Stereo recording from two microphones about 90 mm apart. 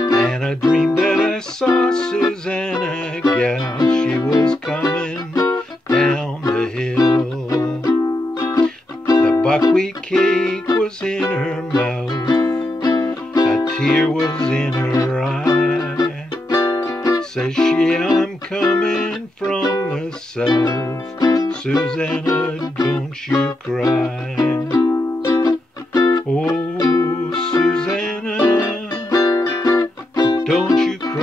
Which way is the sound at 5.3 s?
40° left (ahead or behind).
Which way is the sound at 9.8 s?
10° left (ahead or behind).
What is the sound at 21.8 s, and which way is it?
Music, 10° left (ahead or behind).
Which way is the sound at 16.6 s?
30° left (ahead or behind).